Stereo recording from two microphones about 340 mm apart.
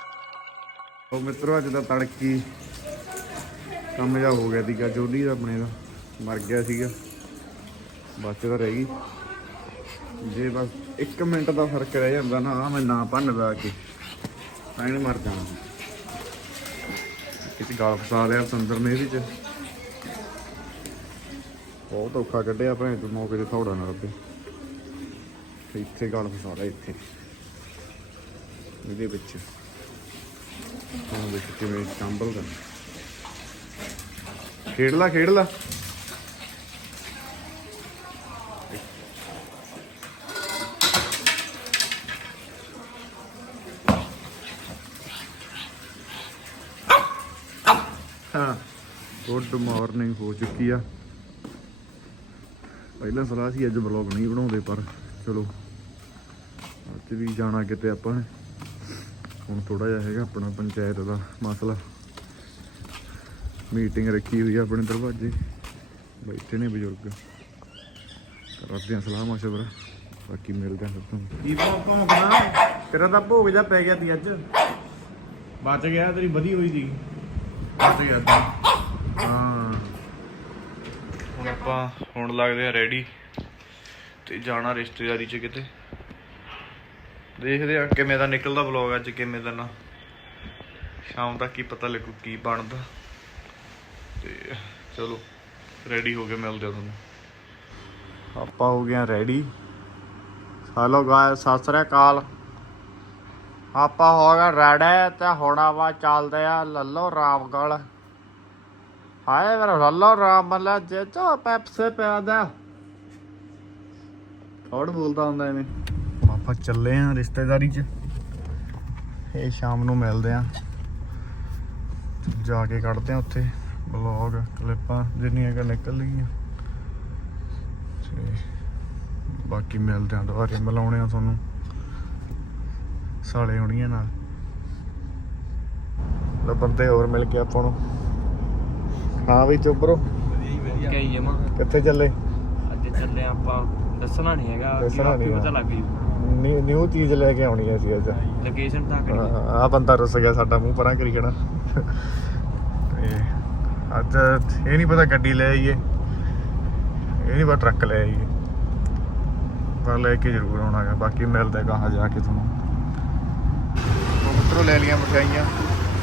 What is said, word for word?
ਉਹ ਮਿੱਤਰੋ ਅੱਜ ਦਾ ਤੜਕੀ ਕੰਮ ਜਾ ਹੋ ਗਿਆ ਸੀਗਾ। ਜੋਲੀ ਦਾ ਆਪਣੇ ਦਾ ਮਰ ਗਿਆ ਸੀਗਾ, ਬਸ ਤਾਂ ਰਹਿ ਗਈ ਜੇ ਬਸ ਇੱਕ ਮਿੰਟ ਦਾ ਫਰਕ ਰਹਿ ਜਾਂਦਾ ਨਾ, ਮੈਂ ਨਾ ਭੰਨਦਾ ਕੇ ਤਾਂ ਇਹਨੇ ਮਰ ਜਾਣਾ। ਇਹ ਗਾਲ ਫਸਾ ਲਿਆ ਸੰਦਰ ਨੇ ਇਹਦੇ ਚ, ਬਹੁਤ ਔਖਾ ਕੱਢਿਆ ਭੈਣ ਤੋਂ ਮੌਕੇ ਤੇ ਥੋੜਾ ਨਾ ਰੱਬੇ। ਇੱਥੇ ਗਾਲ ਫਸਾ ਲਿਆ, ਇੱਥੇ ਇਹਦੇ ਵਿੱਚ ਹਾਂ ਵਿੱਚ ਕਿਵੇਂ ਸੰਭਲਦਾ। ਖੇਡ ਲਾ ਖੇਡ ਲਾ ਹਾਂ। ਗੁੱਡ ਮਾਰਨਿੰਗ ਹੋ ਚੁੱਕੀ ਆ। ਪਹਿਲਾਂ ਸਲਾਹ ਸੀ ਅੱਜ ਵਲੌਗ ਨਹੀਂ ਬਣਾਉਂਦੇ, ਪਰ ਚਲੋ ਅੱਜ ਵੀ ਜਾਣਾ ਕਿਤੇ ਆਪਾਂ ਨੇ। ਹੁਣ ਥੋੜਾ ਜਿਹਾ ਹੈਗਾ ਆਪਣਾ ਪੰਚਾਇਤ ਦਾ ਮਸਲਾ, ਮੀਟਿੰਗ ਰੱਖੀ ਹੋਈ ਆ ਆਪਣੇ ਦਰਵਾਜ਼ੇ, ਬੈਠੇ ਨੇ ਬਜ਼ੁਰਗ, ਕਰਦੇ ਹਾਂ ਸਲਾਹ ਮਸ਼ਵਰਾ, ਬਾਕੀ ਮਿਲਦੇ ਹਾਂ ਤੁਹਾਨੂੰ। ਕੀ ਭੌਂਕਣਾ ਤੇਰਾ ਤਾਂ ਭੋਗ ਜਾ ਪੈ ਗਿਆ ਤੀ ਅੱਜ, ਬਚ ਗਿਆ, ਤੇਰੀ ਵਧੀ ਹੋਈ ਸੀ ਬਚ ਗਿਆ ਤਾਂ। ਹਾਂ ਹੁਣ ਆਪਾਂ ਹੁਣ ਲੱਗਦੇ ਆ ਰੈਡੀ ਤੇ ਜਾਣਾ ਰਿਸ਼ਤੇਦਾਰੀ 'ਚ ਕਿਤੇ। ਦੇਖਦੇ ਆ ਕਿਵੇਂ ਦਾ ਨਿਕਲਦਾ ਵਲੌਗ ਅੱਜ, ਕਿਵੇਂ ਦਾ ਨਾ, ਸ਼ਾਮ ਤੱਕ ਹੀ ਪਤਾ ਲੱਗੂ ਕੀ ਬਣਦਾ। ਤੇ ਚਲੋ ਰੈਡੀ ਹੋ ਕੇ ਮਿਲਦੇ ਆ ਤੁਹਾਨੂੰ। ਆਪਾਂ ਹੋ ਗਏ ready. Hello guys, Sat Sri ਅਕਾਲ। ਆਪਾਂ ਹੋ ਗਏ ਰੈਡੀ ਤੇ ਹੁਣ ਆਪਾਂ ਚੱਲਦੇ ਆ ਲੱਲੋ ਰਾਮਗੜ੍ਹ। ਹਾਏ ਮੇਰਾ ਲੱਲੋ ਰਾਮ ਮਤਲਬ ਜੇ ਚੋ ਪੈਪਸੇ ਪਿਆ ਦਾ ਥੋੜ ਬੋਲਦਾ ਹੁੰਦਾ ਐਵੇਂ। ਆਪਾਂ ਚੱਲੇ ਆ ਰਿਸ਼ਤੇਦਾਰੀ 'ਚ, ਇਹ ਸ਼ਾਮ ਨੂੰ ਮਿਲਦੇ ਆ, ਜਾ ਕੇ ਕੱਢਦੇ ਆ ਉੱਥੇ ਵਲੌਗ ਕਲਿੱਪਾਂ ਜਿੰਨੀਆਂ ਕੁ ਨਿਕਲ ਗਈਆਂ ਤੇ ਬਾਕੀ ਮਿਲਦੇ ਆ ਦੁਬਾਰੇ, ਮਿਲਾਉਣੇ ਆ ਤੁਹਾਨੂੰ ਸਾਲੇ ਹੋਣੀਆਂ ਨਾਲ। ਬੰਦੇ ਹੋਰ ਮਿਲ ਕੇ ਆਪਾਂ ਨੂੰ। ਹਾਂ ਵੀ ਚੁੱਪਰੋ ਕਿੱਥੇ ਚੱਲੇ ਅੱਜ? ਚੱਲੇ ਆਪਾਂ, ਦੱਸਣਾ ਨਹੀਂ ਹੈਗਾ, ਦੱਸਣਾ ਨਹੀਂ, ਪਤਾ ਲੱਗ ਜੂ। ਨਿਊ ਚੀਜ਼ ਲੈ ਕੇ ਆਉਣੀ ਹੈ ਸੀ ਅੱਜ, ਲੋਕੇਸ਼ਨ ਤਾਂ ਕਰੀ। ਆਹ ਬੰਦਾ ਰੁੱਸ ਗਿਆ ਸਾਡਾ, ਮੂੰਹ ਪਰਾਂ ਕਰੀ ਜਾਣਾ। ਤੇ ਅੱਜ ਇਹ ਨਹੀਂ ਪਤਾ ਗੱਡੀ ਲੈ ਆਈਏ, ਇਹ ਨਹੀਂ ਪਤਾ ਟਰੱਕ ਲੈ ਆਈਏ, ਪਰ ਲੈ ਕੇ ਜ਼ਰੂਰ ਆਉਣਾ ਗਾ। ਬਾਕੀ ਮਿਲਦੇ ਕਹਾਂ ਜਾ ਕੇ ਤੁਹਾਨੂੰ। ਮਿੱਤਰੋ ਲੈ ਲਈਆਂ ਮਠਿਆਈਆਂ,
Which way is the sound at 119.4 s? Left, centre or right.
Centre.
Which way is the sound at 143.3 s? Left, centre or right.
Centre.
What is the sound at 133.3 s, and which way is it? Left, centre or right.
Speech, centre.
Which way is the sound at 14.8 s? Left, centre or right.
Centre.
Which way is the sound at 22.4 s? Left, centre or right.
Centre.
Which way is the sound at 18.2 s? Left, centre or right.
Centre.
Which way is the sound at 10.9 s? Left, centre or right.
Centre.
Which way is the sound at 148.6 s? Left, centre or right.
Left.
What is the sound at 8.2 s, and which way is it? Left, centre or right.
Speech, centre.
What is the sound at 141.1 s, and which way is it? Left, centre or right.
Speech, centre.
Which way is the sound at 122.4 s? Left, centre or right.
Centre.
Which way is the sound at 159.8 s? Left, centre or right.
Centre.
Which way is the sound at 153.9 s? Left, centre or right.
Centre.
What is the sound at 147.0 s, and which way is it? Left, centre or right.
Speech, centre.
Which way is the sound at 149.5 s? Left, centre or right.
Centre.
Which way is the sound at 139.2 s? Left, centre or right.
Left.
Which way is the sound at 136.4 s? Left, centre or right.
Centre.